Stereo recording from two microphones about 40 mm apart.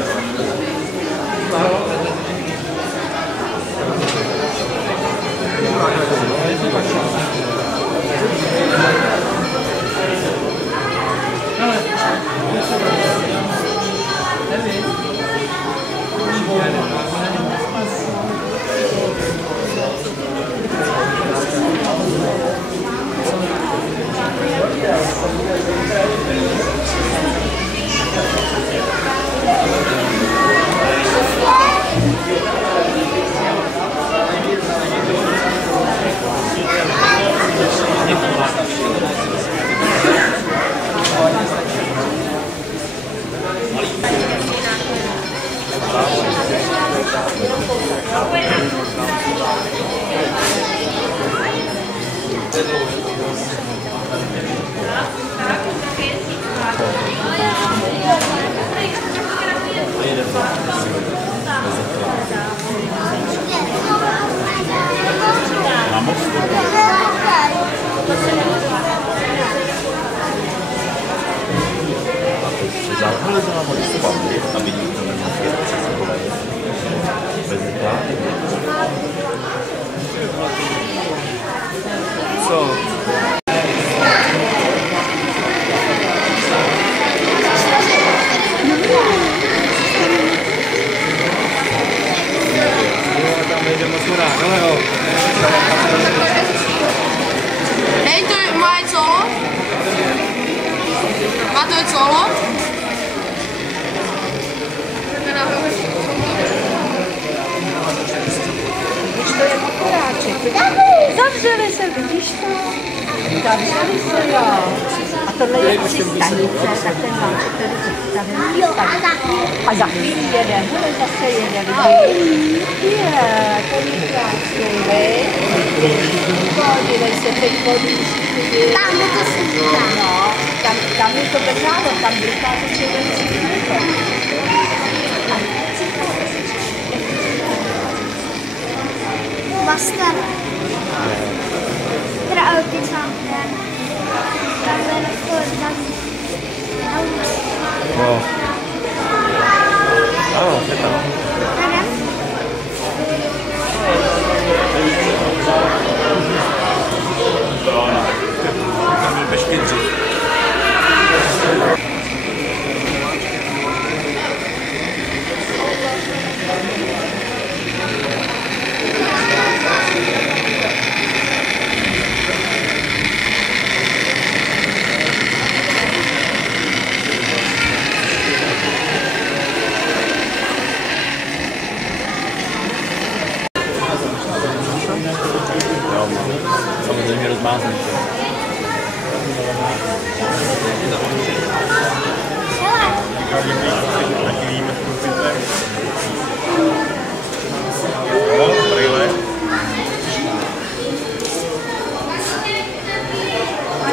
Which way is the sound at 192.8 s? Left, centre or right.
Centre.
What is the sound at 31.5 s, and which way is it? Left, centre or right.
Children playing, centre.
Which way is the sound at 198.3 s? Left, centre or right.
Centre.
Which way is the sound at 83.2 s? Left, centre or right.
Centre.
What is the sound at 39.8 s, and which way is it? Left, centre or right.
Chatter, centre.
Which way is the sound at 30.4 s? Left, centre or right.
Centre.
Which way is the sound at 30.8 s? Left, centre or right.
Centre.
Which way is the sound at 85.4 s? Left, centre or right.
Centre.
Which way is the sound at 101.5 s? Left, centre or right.
Centre.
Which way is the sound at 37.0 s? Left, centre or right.
Centre.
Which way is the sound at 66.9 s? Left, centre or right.
Centre.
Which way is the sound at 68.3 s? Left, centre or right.
Centre.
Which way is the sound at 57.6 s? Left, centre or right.
Centre.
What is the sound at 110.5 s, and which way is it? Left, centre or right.
Speech, centre.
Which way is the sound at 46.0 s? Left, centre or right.
Centre.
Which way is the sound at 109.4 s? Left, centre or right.
Centre.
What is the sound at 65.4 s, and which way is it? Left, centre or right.
Chatter, centre.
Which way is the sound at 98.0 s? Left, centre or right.
Right.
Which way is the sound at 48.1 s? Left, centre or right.
Centre.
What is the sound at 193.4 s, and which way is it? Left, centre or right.
Chatter, centre.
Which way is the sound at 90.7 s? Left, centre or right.
Centre.